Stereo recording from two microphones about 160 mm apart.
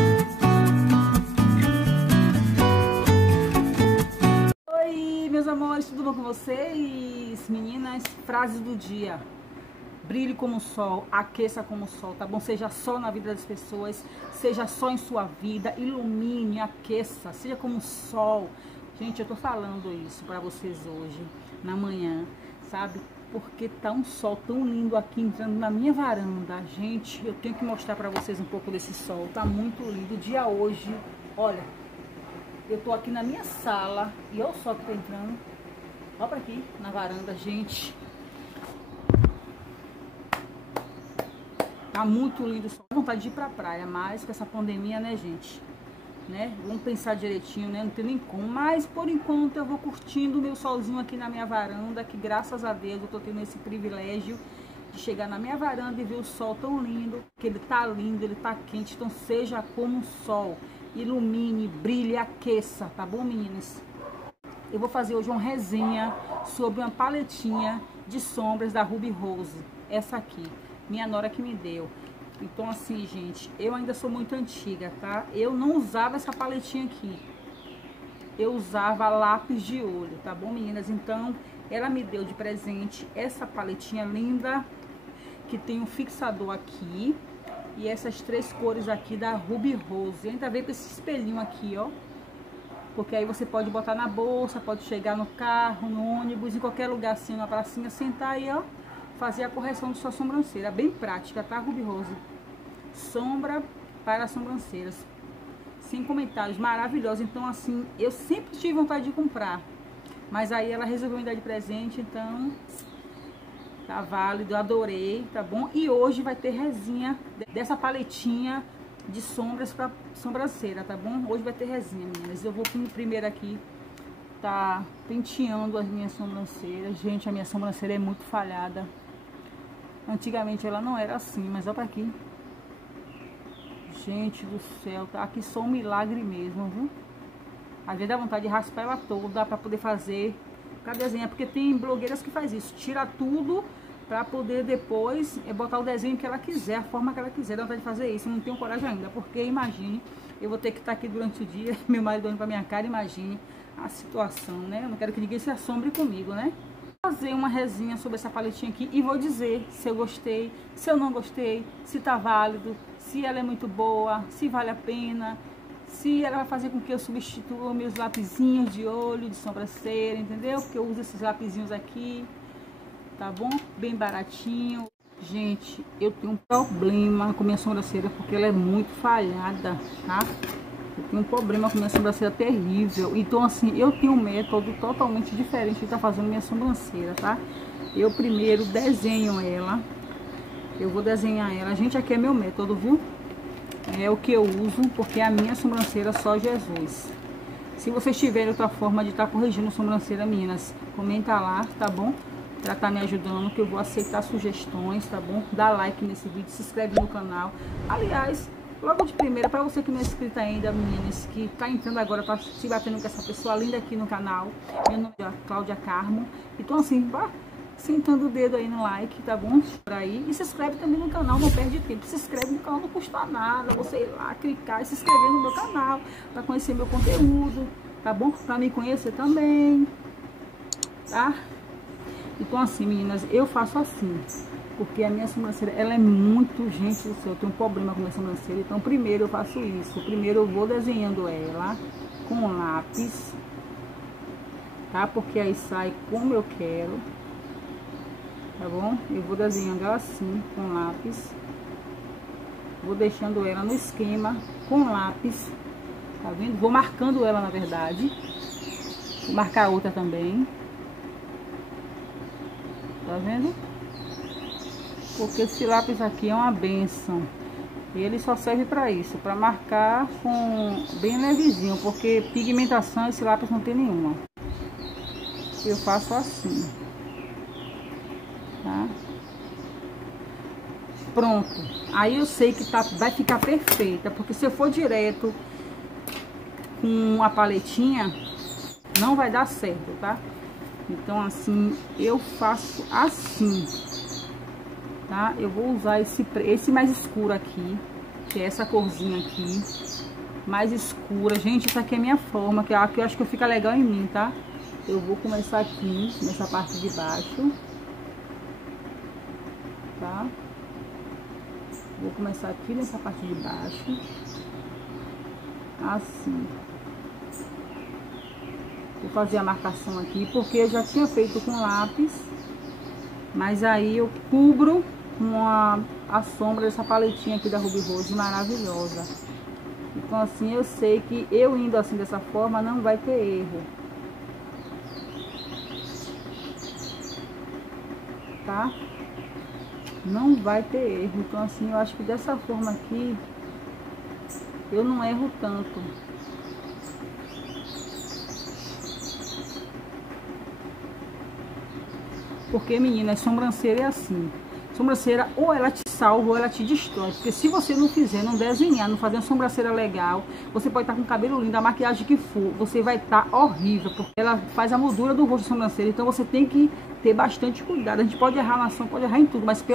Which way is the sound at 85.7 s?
Centre (ahead or behind).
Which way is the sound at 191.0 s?
Centre (ahead or behind).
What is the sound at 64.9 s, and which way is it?
A woman's voice, centre (ahead or behind).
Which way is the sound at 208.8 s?
Centre (ahead or behind).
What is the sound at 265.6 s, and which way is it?
A woman's voice, 5° right (ahead or behind).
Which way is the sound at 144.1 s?
Centre (ahead or behind).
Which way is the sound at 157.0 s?
Centre (ahead or behind).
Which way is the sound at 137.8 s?
10° right (ahead or behind).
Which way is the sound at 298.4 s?
Centre (ahead or behind).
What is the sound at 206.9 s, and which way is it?
Speech, 5° right (ahead or behind).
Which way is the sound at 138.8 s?
5° right (ahead or behind).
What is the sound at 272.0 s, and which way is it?
Speech, 5° right (ahead or behind).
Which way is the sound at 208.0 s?
Centre (ahead or behind).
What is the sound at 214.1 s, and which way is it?
A woman's voice, centre (ahead or behind).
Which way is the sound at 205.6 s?
5° right (ahead or behind).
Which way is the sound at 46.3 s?
Centre (ahead or behind).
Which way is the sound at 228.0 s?
5° right (ahead or behind).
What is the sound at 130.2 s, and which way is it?
Speech, 15° right (ahead or behind).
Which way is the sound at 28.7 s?
15° right (ahead or behind).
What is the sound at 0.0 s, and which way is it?
Music, centre (ahead or behind).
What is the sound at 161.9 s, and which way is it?
A woman's voice, centre (ahead or behind).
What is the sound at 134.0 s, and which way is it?
Speech, 15° right (ahead or behind).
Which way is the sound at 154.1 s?
5° right (ahead or behind).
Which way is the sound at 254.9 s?
10° right (ahead or behind).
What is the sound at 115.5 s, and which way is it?
A woman's voice, centre (ahead or behind).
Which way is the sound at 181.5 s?
5° right (ahead or behind).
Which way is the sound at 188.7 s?
5° right (ahead or behind).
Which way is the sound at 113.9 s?
Centre (ahead or behind).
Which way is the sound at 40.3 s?
Centre (ahead or behind).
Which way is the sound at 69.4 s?
Centre (ahead or behind).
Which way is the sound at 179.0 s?
5° right (ahead or behind).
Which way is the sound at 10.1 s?
5° right (ahead or behind).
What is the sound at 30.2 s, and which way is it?
A woman's voice, 10° left (ahead or behind).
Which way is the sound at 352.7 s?
5° right (ahead or behind).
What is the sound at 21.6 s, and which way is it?
A woman's voice, centre (ahead or behind).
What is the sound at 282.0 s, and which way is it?
Speech, centre (ahead or behind).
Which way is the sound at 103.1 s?
Centre (ahead or behind).